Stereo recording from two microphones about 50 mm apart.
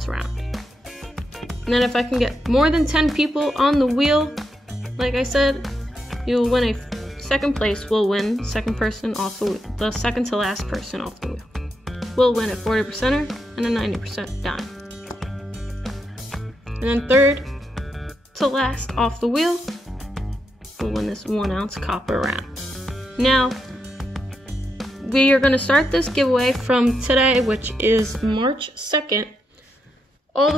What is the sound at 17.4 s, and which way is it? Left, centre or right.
Music, centre.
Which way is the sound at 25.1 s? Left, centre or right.
Left.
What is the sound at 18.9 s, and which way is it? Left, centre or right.
Speech, centre.